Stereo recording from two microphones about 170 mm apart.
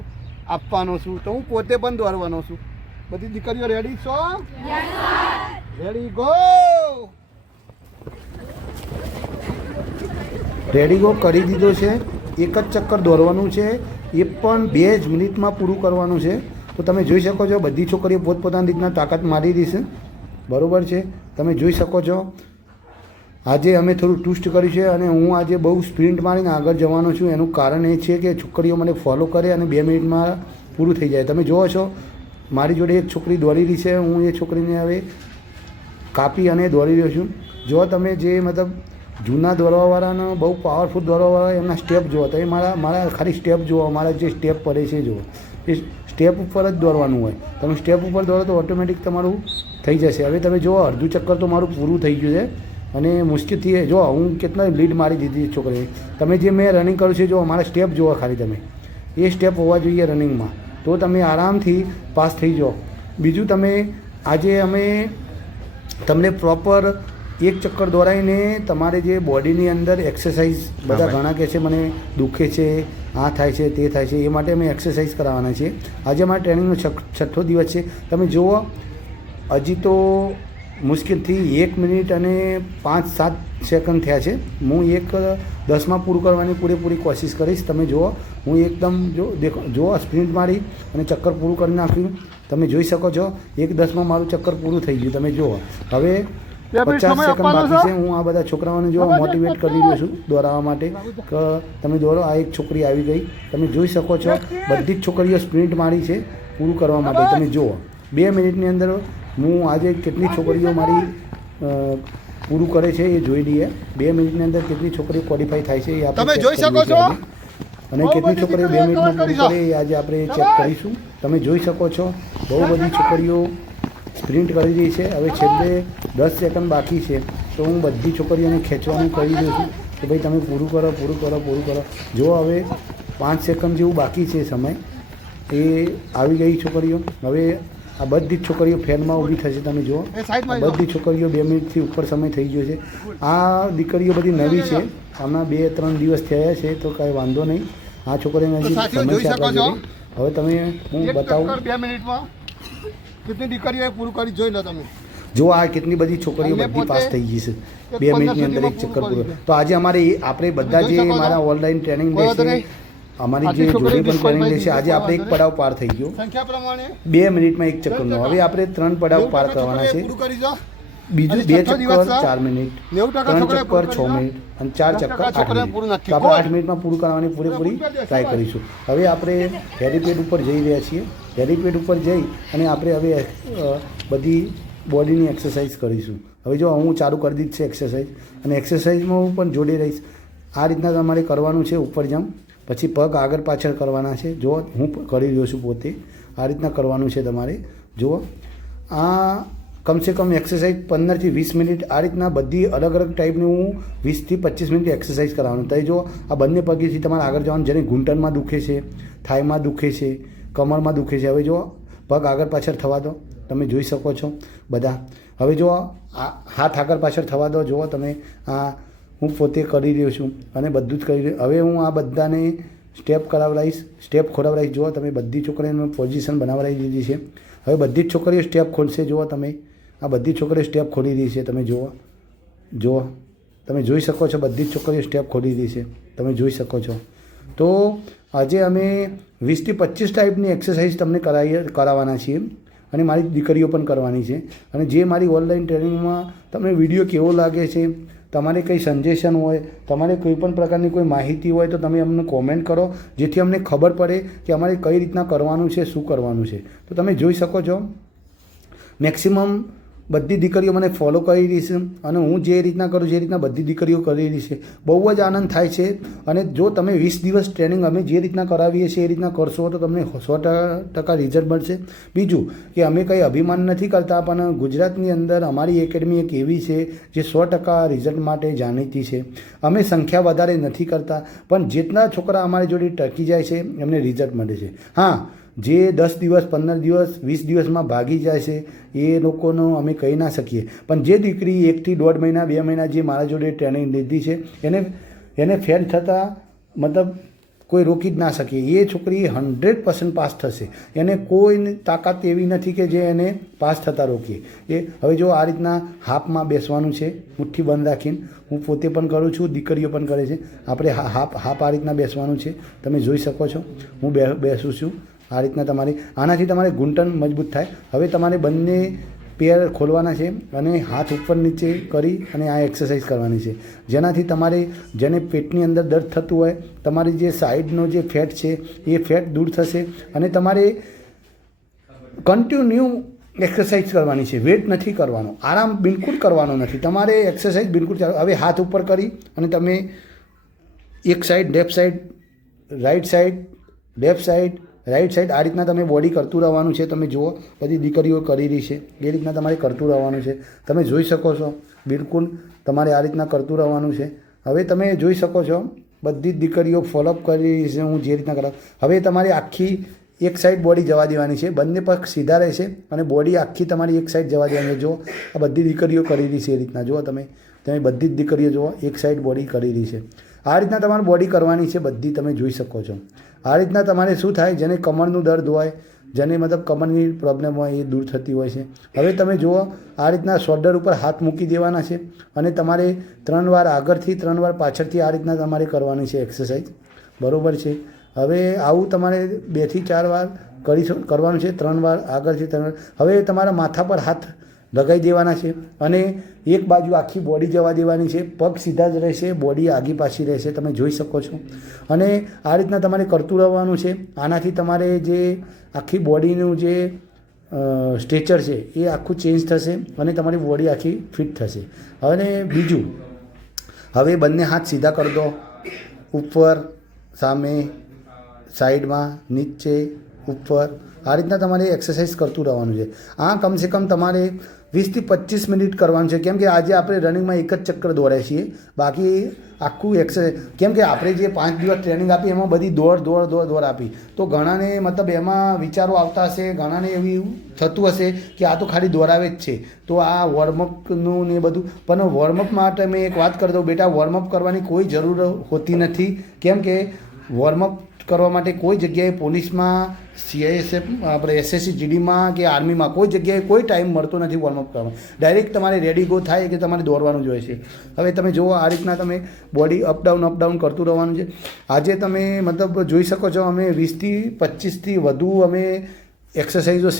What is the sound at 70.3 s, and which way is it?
Speech, 20° left (ahead or behind).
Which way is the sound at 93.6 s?
15° left (ahead or behind).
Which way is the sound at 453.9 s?
35° left (ahead or behind).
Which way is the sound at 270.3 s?
20° left (ahead or behind).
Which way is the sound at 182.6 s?
25° left (ahead or behind).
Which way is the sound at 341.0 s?
30° left (ahead or behind).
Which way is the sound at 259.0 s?
20° left (ahead or behind).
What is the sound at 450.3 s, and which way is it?
Speech, 40° left (ahead or behind).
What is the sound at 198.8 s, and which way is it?
Speech, 20° left (ahead or behind).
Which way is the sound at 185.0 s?
30° left (ahead or behind).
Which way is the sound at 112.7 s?
15° left (ahead or behind).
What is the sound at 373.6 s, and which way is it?
Speech, 20° left (ahead or behind).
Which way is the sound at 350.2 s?
20° left (ahead or behind).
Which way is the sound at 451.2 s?
25° left (ahead or behind).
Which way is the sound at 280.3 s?
15° left (ahead or behind).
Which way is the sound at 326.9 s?
20° left (ahead or behind).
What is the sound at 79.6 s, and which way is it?
Speech, 20° left (ahead or behind).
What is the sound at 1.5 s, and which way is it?
Speech, 20° right (ahead or behind).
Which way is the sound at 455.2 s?
20° left (ahead or behind).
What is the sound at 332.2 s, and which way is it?
Speech, 15° left (ahead or behind).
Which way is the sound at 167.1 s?
20° left (ahead or behind).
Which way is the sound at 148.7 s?
Centre (ahead or behind).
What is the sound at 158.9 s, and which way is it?
Speech, 35° left (ahead or behind).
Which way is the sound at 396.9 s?
20° left (ahead or behind).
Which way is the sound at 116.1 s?
Centre (ahead or behind).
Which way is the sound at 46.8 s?
25° left (ahead or behind).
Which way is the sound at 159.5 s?
15° left (ahead or behind).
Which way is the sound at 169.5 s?
40° left (ahead or behind).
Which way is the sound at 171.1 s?
20° left (ahead or behind).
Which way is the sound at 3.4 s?
25° right (ahead or behind).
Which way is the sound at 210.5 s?
15° left (ahead or behind).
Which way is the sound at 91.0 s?
20° left (ahead or behind).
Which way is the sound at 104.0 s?
30° left (ahead or behind).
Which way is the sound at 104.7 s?
20° left (ahead or behind).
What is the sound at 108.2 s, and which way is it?
Speech, 20° left (ahead or behind).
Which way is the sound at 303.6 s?
15° left (ahead or behind).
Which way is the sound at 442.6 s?
25° left (ahead or behind).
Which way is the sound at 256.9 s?
15° left (ahead or behind).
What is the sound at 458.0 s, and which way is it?
A man's voice, 25° left (ahead or behind).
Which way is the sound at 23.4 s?
20° left (ahead or behind).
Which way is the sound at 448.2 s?
20° left (ahead or behind).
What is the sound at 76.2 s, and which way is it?
Speech, 20° left (ahead or behind).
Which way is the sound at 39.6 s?
35° left (ahead or behind).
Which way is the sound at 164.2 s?
20° left (ahead or behind).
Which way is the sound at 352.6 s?
20° left (ahead or behind).